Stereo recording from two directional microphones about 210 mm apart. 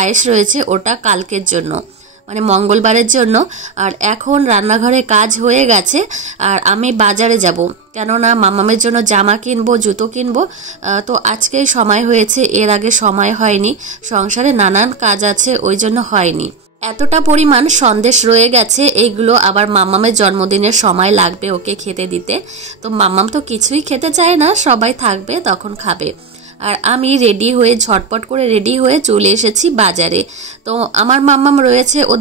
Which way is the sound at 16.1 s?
35° right (ahead or behind).